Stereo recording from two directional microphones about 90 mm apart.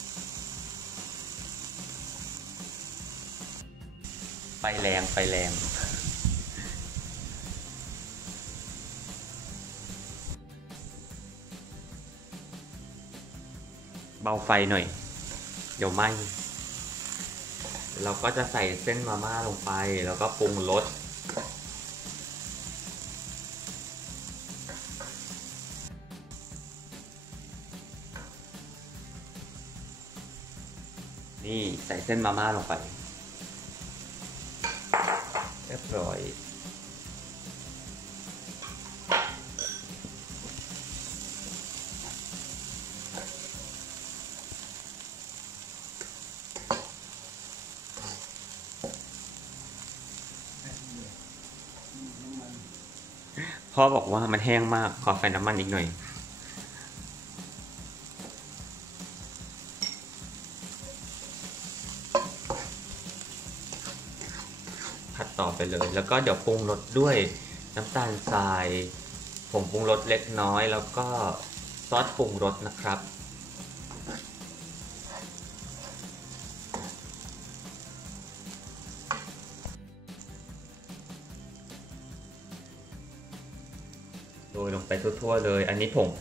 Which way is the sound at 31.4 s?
25° right (ahead or behind).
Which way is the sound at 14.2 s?
25° right (ahead or behind).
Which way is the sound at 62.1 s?
40° right (ahead or behind).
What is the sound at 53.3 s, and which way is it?
Speech, 20° right (ahead or behind).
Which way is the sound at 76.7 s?
35° right (ahead or behind).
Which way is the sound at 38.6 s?
35° right (ahead or behind).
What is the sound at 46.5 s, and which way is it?
Stir, 35° right (ahead or behind).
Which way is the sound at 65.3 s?
25° right (ahead or behind).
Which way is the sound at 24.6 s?
35° right (ahead or behind).